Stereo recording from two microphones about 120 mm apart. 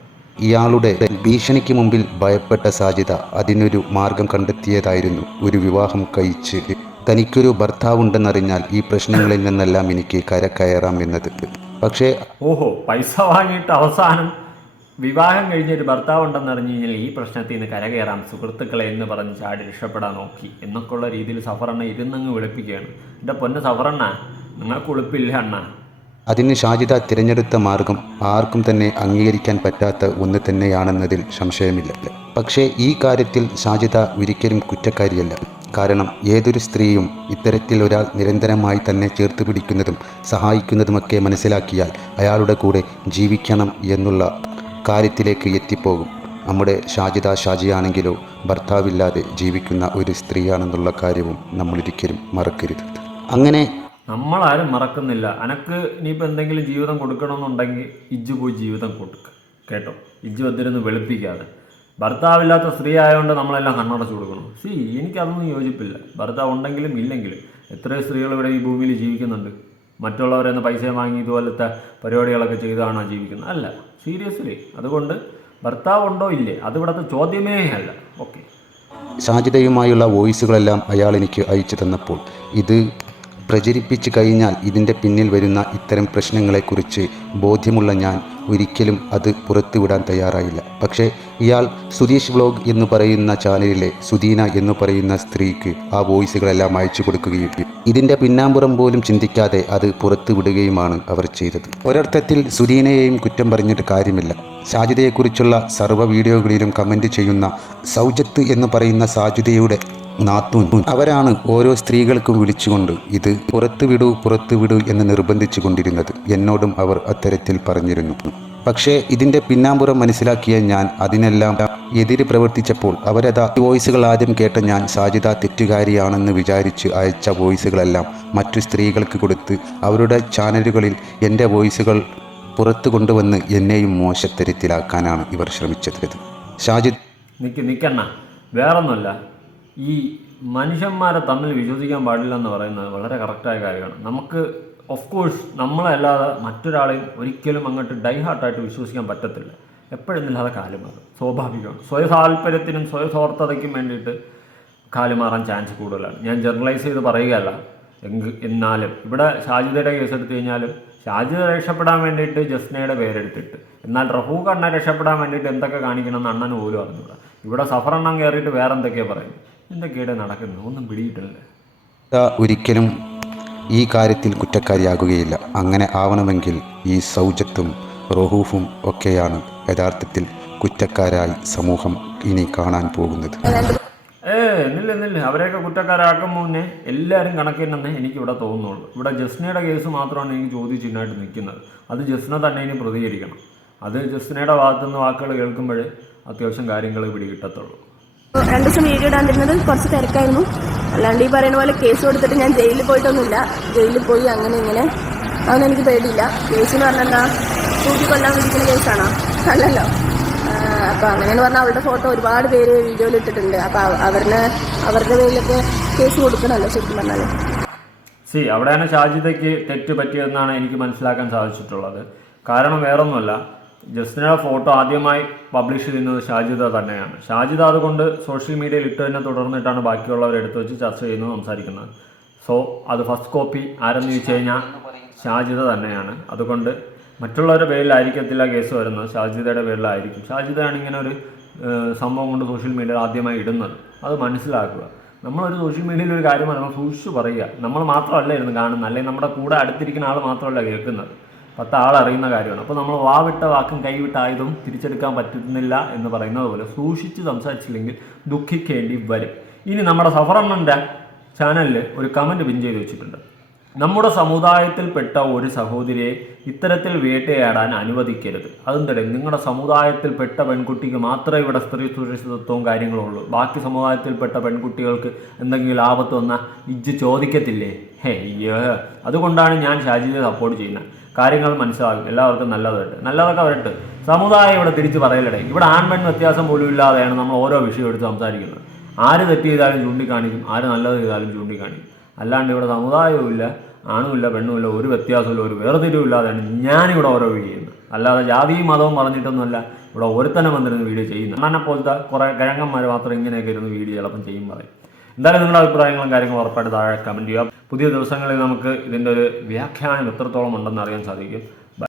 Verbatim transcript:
ഇയാളുടെ ഭീഷണിക്ക് മുമ്പിൽ ഭയപ്പെട്ട സാജിദ അതിനൊരു മാർഗം കണ്ടെത്തിയതായിരുന്നു. ഒരു വിവാഹം കഴിച്ച് തനിക്കൊരു ഭർത്താവുണ്ടെന്നറിഞ്ഞാൽ ഈ പ്രശ്നങ്ങളിൽ നിന്നെല്ലാം എനിക്ക് കരകയറാം എന്നത്. പക്ഷേ ഓഹോ, പൈസ വാങ്ങിയിട്ട് അവസാനം വിവാഹം കഴിഞ്ഞൊരു ഭർത്താവുണ്ടെന്നറിഞ്ഞു കഴിഞ്ഞാൽ ഈ പ്രശ്നത്തിൽ നിന്ന് കരകയറാം സുഹൃത്തുക്കളെ എന്ന് പറഞ്ഞ് ചാടി രക്ഷപ്പെടാൻ നോക്കി എന്നൊക്കെയുള്ള രീതിയിൽ സഫറണ്ണ ഇരുന്നങ്ങ് വിളിപ്പിക്കുകയാണ്. എൻ്റെ പൊന്ന് സഫറണ്ണ, നിങ്ങൾക്ക് ഉളുപ്പില്ല അണ്ണ. അതിന് ഷാജിദ തിരഞ്ഞെടുത്ത മാർഗം ആർക്കും തന്നെ അംഗീകരിക്കാൻ പറ്റാത്ത ഒന്ന് തന്നെയാണെന്നതിൽ സംശയമില്ല. പക്ഷേ ഈ കാര്യത്തിൽ ഷാജിദ ഒരിക്കലും കുറ്റക്കാരിയല്ല. കാരണം ഏതൊരു സ്ത്രീയും ഇത്തരത്തിൽ ഒരാൾ നിരന്തരമായി തന്നെ ചേർത്ത് പിടിക്കുന്നതും സഹായിക്കുന്നതുമൊക്കെ മനസ്സിലാക്കിയാൽ അയാളുടെ കൂടെ ജീവിക്കണം എന്നുള്ള കാര്യത്തിലേക്ക് എത്തിപ്പോകും. നമ്മുടെ ഷാജിദ ഷാജിയാണെങ്കിലോ ഭർത്താവില്ലാതെ ജീവിക്കുന്ന ഒരു സ്ത്രീയാണെന്നുള്ള കാര്യവും നമ്മളൊരിക്കലും മറക്കരുത്. അങ്ങനെ നമ്മളാരും മറക്കുന്നില്ല. അനക്ക് ഇനിയിപ്പോൾ എന്തെങ്കിലും ജീവിതം കൊടുക്കണമെന്നുണ്ടെങ്കിൽ ഇജ്ജു പോയി ജീവിതം കൊടുക്കുക കേട്ടോ. ഇജ്ജു അതിരൊന്ന് വെളുപ്പിക്കാതെ. ഭർത്താവില്ലാത്ത സ്ത്രീ ആയതുകൊണ്ട് നമ്മളെല്ലാം കണ്ണടച്ചു കൊടുക്കണം. സി എനിക്കതൊന്നും യോജിപ്പില്ല. ഭർത്താവ് ഉണ്ടെങ്കിലും ഇല്ലെങ്കിലും എത്രയോ സ്ത്രീകൾ ഇവിടെ ഈ ഭൂമിയിൽ ജീവിക്കുന്നുണ്ട്. മറ്റുള്ളവരെന്ന് പൈസ വാങ്ങി ഇതുപോലത്തെ പരിപാടികളൊക്കെ ചെയ്താണോ ജീവിക്കുന്നത്? അല്ല, സീരിയസ്ലി. അതുകൊണ്ട് ഭർത്താവ് ഉണ്ടോ ഇല്ലേ അത് ഇവിടുത്തെ ചോദ്യമേ അല്ല. ഓക്കെ. ഷാജിദയുമായുള്ള വോയിസുകളെല്ലാം അയാൾ എനിക്ക് അയച്ചു തന്നപ്പോൾ ഇത് പ്രചരിപ്പിച്ചു കഴിഞ്ഞാൽ ഇതിൻ്റെ പിന്നിൽ വരുന്ന ഇത്തരം പ്രശ്നങ്ങളെക്കുറിച്ച് ബോധ്യമുള്ള ഞാൻ ഒരിക്കലും അത് പുറത്തുവിടാൻ തയ്യാറായില്ല. പക്ഷേ ഇയാൾ സുധീഷ് വ്ലോഗ് എന്ന് പറയുന്ന ചാനലിലെ സുധീന എന്ന് പറയുന്ന സ്ത്രീക്ക് ആ വോയിസുകളെല്ലാം അയച്ചു കൊടുക്കുകയും ഇതിൻ്റെ പിന്നാമ്പുറം പോലും ചിന്തിക്കാതെ അത് പുറത്തു വിടുകയുമാണ് അവർ ചെയ്തത്. ഒരർത്ഥത്തിൽ സുധീനയെയും കുറ്റം പറഞ്ഞിട്ട് കാര്യമില്ല. സാജിദയെക്കുറിച്ചുള്ള സർവ്വ വീഡിയോകളിലും കമൻറ്റ് ചെയ്യുന്ന സൗജത്ത് എന്ന് പറയുന്ന സാജിദയുടെ നാത്തൂൻ അവരാണ് ഓരോ സ്ത്രീകൾക്കും വിളിച്ചുകൊണ്ട് ഇത് പുറത്തുവിടൂ പുറത്തുവിടൂ എന്ന് നിർബന്ധിച്ചു കൊണ്ടിരുന്നത്. എന്നോടും അവർ അത്തരത്തിൽ പറഞ്ഞിരുന്നു. പക്ഷേ ഇതിൻ്റെ പിന്നാമ്പുറം മനസ്സിലാക്കിയ ഞാൻ അതിനെല്ലാം എതിര് പ്രവർത്തിച്ചപ്പോൾ അവരതാ വോയിസുകൾ ആദ്യം കേട്ട ഞാൻ സാജിദ തെറ്റുകാരിയാണെന്ന് വിചാരിച്ച് അയച്ച വോയിസുകളെല്ലാം മറ്റു സ്ത്രീകൾക്ക് കൊടുത്ത് അവരുടെ ചാനലുകളിൽ എൻ്റെ വോയിസുകൾ പുറത്തു കൊണ്ടുവന്ന് എന്നെയും മോശത്തരത്തിലാക്കാനാണ് ഇവർ ശ്രമിച്ചത്. ഷാജിദ് നിക്ക് നിക്കണ്ണ, വേറൊന്നുമല്ല. ഈ മനുഷ്യന്മാരെ തമ്മിൽ വിശ്വസിക്കാൻ പാടില്ല എന്ന് പറയുന്നത് വളരെ കറക്റ്റായ കാര്യമാണ്. നമുക്ക് ഓഫ് കോഴ്സ് നമ്മളല്ലാതെ മറ്റൊരാളെയും ഒരിക്കലും അങ്ങോട്ട് ഡൈ ഹാർട്ടായിട്ട് വിശ്വസിക്കാൻ പറ്റത്തില്ല. എപ്പോഴെന്നില്ലാതെ കാലുമാറും, സ്വാഭാവികമാണ്. സ്വയ താല്പര്യത്തിനും സ്വയ സ്വാർത്ഥതയ്ക്കും വേണ്ടിയിട്ട് കാലുമാറാൻ ചാൻസ് കൂടുതലാണ്. ഞാൻ ജനറലൈസ് ചെയ്ത് പറയുകയല്ല. എങ്കിൽ എന്നാലും ഇവിടെ ഷാജിദയുടെ കേസ് എടുത്തു കഴിഞ്ഞാലും ഷാജിദ രക്ഷപ്പെടാൻ വേണ്ടിയിട്ട് ജസ്നയുടെ പേരെടുത്തിട്ട്, എന്നാൽ റഫൂഖ് അണ്ണ രക്ഷപ്പെടാൻ വേണ്ടിയിട്ട് എന്തൊക്കെ കാണിക്കണമെന്ന് അണ്ണന് പോലും അറിഞ്ഞൂടാ. ഇവിടെ സഫർ അണ്ണൻ കയറിയിട്ട് വേറെ എന്തൊക്കെയാണ് പറയുന്നത്, എന്തൊക്കെയാണ് നടക്കുന്നത്, ഒന്നും പിടിയിട്ടില്ല. ഒരിക്കലും ഈ കാര്യത്തിൽ കുറ്റക്കാരിയാകുകയില്ല. അങ്ങനെ ആവണമെങ്കിൽ ഈ സൗജത്തും റഹൂഫും ഒക്കെയാണ് യഥാർത്ഥത്തിൽ കുറ്റക്കാരായി സമൂഹം ഇനി കാണാൻ പോകുന്നത്. ഏ നില്ല നില്ല അവരെയൊക്കെ കുറ്റക്കാരാക്കും മുന്നേ എല്ലാവരും കണക്കിനെന്നേ എനിക്ക് ഇവിടെ തോന്നുന്നുള്ളൂ. ഇവിടെ ജസ്നയുടെ കേസ് മാത്രമാണ് എനിക്ക് ചോദ്യചിഹ്നമായിട്ട് നിൽക്കുന്നത്. അത് ജസ്ന തന്നെ ഇനി പ്രതികരിക്കണം. അത് ജസ്നയുടെ ഭാഗത്തുനിന്ന് വാക്കുകൾ കേൾക്കുമ്പോഴേ അത്യാവശ്യം കാര്യങ്ങൾ പിടികിട്ടത്തുള്ളൂ. രണ്ടു ദിവസം വീഡിയോ ഇടാൻ തരുന്നത് കുറച്ച് തിരക്കായിരുന്നു. അല്ലാണ്ട് ഈ പറയുന്ന പോലെ കേസ് കൊടുത്തിട്ട് ഞാൻ ജയിലിൽ പോയിട്ടൊന്നുമില്ല. ജയിലിൽ പോയി അങ്ങനെ ഇങ്ങനെ അതൊന്നും എനിക്ക് പേടിയില്ല. കേസ് എന്ന് പറഞ്ഞാൽ എന്താ തൂക്കിക്കൊല്ലാൻ വിളിക്കുന്ന കേസാണോ? അല്ലല്ലോ. അപ്പോൾ അങ്ങനെയെന്ന് പറഞ്ഞാൽ അവളുടെ ഫോട്ടോ ഒരുപാട് പേര് വീഡിയോയിൽ ഇട്ടിട്ടുണ്ട്. അപ്പോൾ അവരുടെ അവരുടെ പേരിലൊക്കെ കേസ് കൊടുക്കണമല്ലോ ശരിക്കും പറഞ്ഞാൽ. സി അവിടെയാണ് ഷാജിദയ്ക്ക് തെറ്റ് പറ്റിയതെന്നാണ് എനിക്ക് മനസ്സിലാക്കാൻ സാധിച്ചിട്ടുള്ളത്. കാരണം വേറൊന്നുമല്ല, ജസ്നയുടെ ഫോട്ടോ ആദ്യമായി പബ്ലിഷ് ചെയ്യുന്നത് ഷാജിദ തന്നെയാണ്. ഷാജിദ അതുകൊണ്ട് സോഷ്യൽ മീഡിയയിൽ ഇട്ടതിനെ തുടർന്നിട്ടാണ് ബാക്കിയുള്ളവർ എടുത്തു വെച്ച് ചർച്ച ചെയ്യുന്നത്, സംസാരിക്കുന്നത്. സോ അത് ഫസ്റ്റ് കോപ്പി ആരെന്ന് ചോദിച്ചു കഴിഞ്ഞാൽ ഷാജിദ തന്നെയാണ്. അതുകൊണ്ട് മറ്റുള്ളവരുടെ പേരിലായിരിക്കത്തില്ല കേസ് വരുന്നത്, ഷാജിദയുടെ പേരിലായിരിക്കും. ഷാജിദയാണ് ഇങ്ങനെ ഒരു സംഭവം കൊണ്ട് സോഷ്യൽ മീഡിയയിൽ ആദ്യമായി ഇടുന്നത്. അത് മനസ്സിലാക്കുക. നമ്മളൊരു സോഷ്യൽ മീഡിയയിൽ ഒരു കാര്യം പറയുമ്പോൾ സൂക്ഷിച്ച് പറയുക. നമ്മൾ മാത്രമല്ല ഇരുന്ന് കാണുന്നത്, അല്ലെങ്കിൽ നമ്മുടെ കൂടെ അടുത്തിരിക്കുന്ന ആൾ മാത്രമല്ല കേൾക്കുന്നത്, പത്ത് ആളറിയുന്ന കാര്യമാണ്. അപ്പോൾ നമ്മൾ വാവിട്ട വാക്കും കൈവിട്ട ആയുധവും തിരിച്ചെടുക്കാൻ പറ്റുന്നില്ല എന്ന് പറയുന്നത് പോലെ സൂക്ഷിച്ച് സംസാരിച്ചില്ലെങ്കിൽ ദുഃഖിക്കേണ്ടി വരും. ഇനി നമ്മുടെ സഫറണ്ണൻ്റെ ചാനലിൽ ഒരു കമൻറ്റ് പിൻ ചെയ്ത് വെച്ചിട്ടുണ്ട്. നമ്മുടെ സമുദായത്തിൽപ്പെട്ട ഒരു സഹോദരിയെ ഇത്തരത്തിൽ വേട്ടയാടാൻ അനുവദിക്കരുത്. അതെന്തേ നിങ്ങളുടെ സമുദായത്തിൽപ്പെട്ട പെൺകുട്ടിക്ക് മാത്രമേ ഇവിടെ സ്ത്രീ സുരക്ഷിതത്വവും കാര്യങ്ങളും ഉള്ളൂ. ബാക്കി സമുദായത്തിൽപ്പെട്ട പെൺകുട്ടികൾക്ക് എന്തെങ്കിലും ആപത്ത് വന്നാൽ ഇജ്ജ് ചോദിക്കത്തില്ലേ? ഹേ അയ്യോ, അതുകൊണ്ടാണ് ഞാൻ ഷാജിദയെ സപ്പോർട്ട് ചെയ്യുന്നത്. കാര്യങ്ങൾ മനസ്സിലാകും, എല്ലാവർക്കും നല്ലത് വരട്ടെ, നല്ലതൊക്കെ വരട്ടെ. സമുദായം ഇവിടെ തിരിച്ച് പറയലടേ. ഇവിടെ ആൺപെൺ വ്യത്യാസം പോലും ഇല്ലാതെയാണ് നമ്മൾ ഓരോ വിഷയം എടുത്ത് സംസാരിക്കുന്നത്. ആര് തെറ്റ് ചെയ്താലും ചൂണ്ടിക്കാണിക്കും, ആര് നല്ലത് ചെയ്താലും ചൂണ്ടിക്കാണിക്കും. അല്ലാണ്ട് ഇവിടെ സമുദായവും ഇല്ല, ആണുമില്ല, പെണ്ണുമില്ല, ഒരു വ്യത്യാസമില്ല, ഒരു വേർതിരിവും ഇല്ലാതെയാണ് ഞാനിവിടെ ഓരോ വീഡിയോ ചെയ്യുന്നത്. അല്ലാതെ ജാതിയും മതവും പറഞ്ഞിട്ടൊന്നുമല്ല ഇവിടെ ഒരുത്തനെ വന്നിരുന്ന് വീഡിയോ ചെയ്യുന്നത്. അണ്ണനെ പോലത്തെ കുറേ കിഴങ്ങന്മാർ മാത്രം ഇങ്ങനെയൊക്കെ ഇരുന്ന് വീഡിയോ ചിലപ്പം ചെയ്യും പറയും. എന്തായാലും നിങ്ങളുടെ അഭിപ്രായങ്ങളും കാര്യങ്ങളും ഉറപ്പായിട്ട് താഴെ കമൻറ്റ് ചെയ്യുക. പുതിയ ദിവസങ്ങളിൽ നമുക്ക് ഇതിൻ്റെ ഒരു വ്യാഖ്യാനം എത്രത്തോളം ഉണ്ടെന്ന് അറിയാൻ സാധിക്കും.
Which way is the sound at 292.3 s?
20° left (ahead or behind).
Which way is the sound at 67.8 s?
15° left (ahead or behind).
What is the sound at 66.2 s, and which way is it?
A man's voice, 20° left (ahead or behind).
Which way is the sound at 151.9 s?
15° left (ahead or behind).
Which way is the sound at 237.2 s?
15° left (ahead or behind).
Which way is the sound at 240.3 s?
15° left (ahead or behind).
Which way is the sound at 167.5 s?
15° left (ahead or behind).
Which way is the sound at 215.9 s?
Centre (ahead or behind).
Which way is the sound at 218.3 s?
20° left (ahead or behind).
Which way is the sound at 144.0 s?
15° left (ahead or behind).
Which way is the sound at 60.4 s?
15° left (ahead or behind).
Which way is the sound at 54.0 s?
20° left (ahead or behind).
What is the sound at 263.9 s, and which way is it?
A man's voice, 15° left (ahead or behind).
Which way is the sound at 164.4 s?
15° left (ahead or behind).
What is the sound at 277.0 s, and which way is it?
A man's voice, 15° left (ahead or behind).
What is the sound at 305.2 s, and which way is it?
A man's voice, 15° left (ahead or behind).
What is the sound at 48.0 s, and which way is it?
Speech, centre (ahead or behind).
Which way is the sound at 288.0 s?
15° left (ahead or behind).